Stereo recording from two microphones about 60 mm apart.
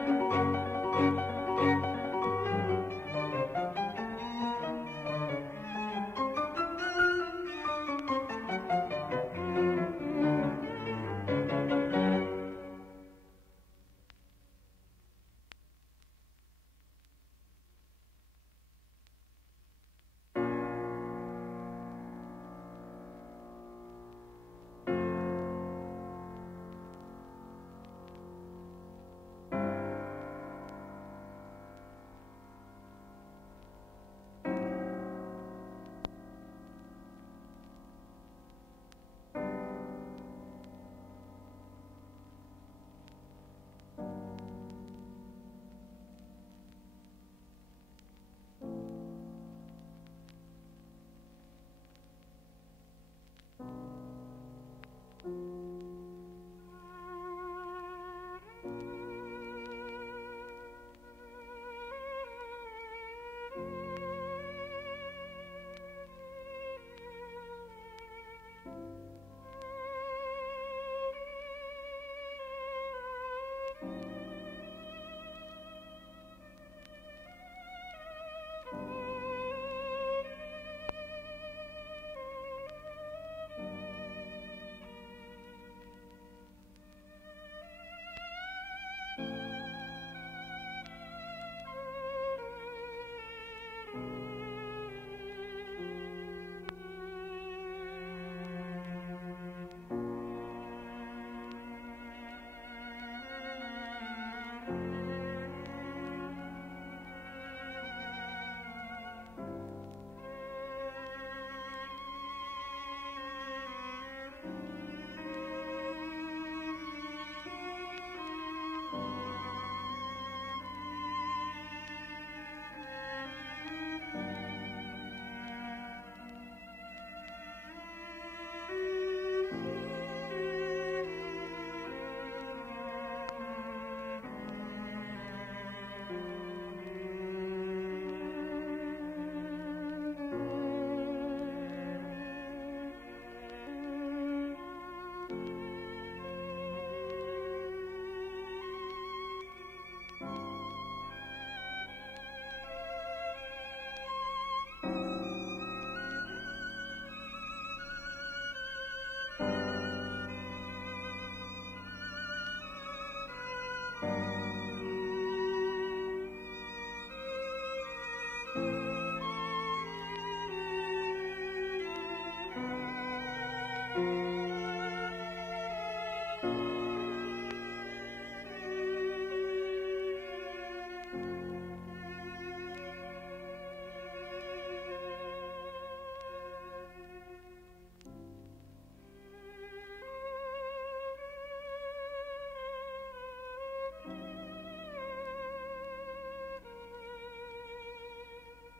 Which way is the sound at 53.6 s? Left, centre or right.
Left.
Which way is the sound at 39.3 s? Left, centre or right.
Left.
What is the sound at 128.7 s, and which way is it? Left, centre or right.
Music, left.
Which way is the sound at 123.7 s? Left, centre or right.
Left.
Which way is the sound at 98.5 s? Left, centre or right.
Left.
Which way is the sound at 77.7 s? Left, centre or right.
Left.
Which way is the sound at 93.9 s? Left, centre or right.
Left.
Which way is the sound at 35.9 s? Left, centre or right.
Left.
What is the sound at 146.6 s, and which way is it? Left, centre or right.
Music, left.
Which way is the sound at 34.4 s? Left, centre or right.
Left.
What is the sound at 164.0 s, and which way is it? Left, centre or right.
Music, left.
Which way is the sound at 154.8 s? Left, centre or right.
Left.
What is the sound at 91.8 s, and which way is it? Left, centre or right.
Music, left.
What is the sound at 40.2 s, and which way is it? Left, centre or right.
Music, left.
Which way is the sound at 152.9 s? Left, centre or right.
Left.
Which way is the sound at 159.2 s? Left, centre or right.
Left.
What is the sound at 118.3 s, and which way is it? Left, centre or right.
Music, left.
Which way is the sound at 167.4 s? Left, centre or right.
Left.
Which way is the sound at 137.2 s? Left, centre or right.
Left.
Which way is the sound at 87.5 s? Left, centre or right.
Left.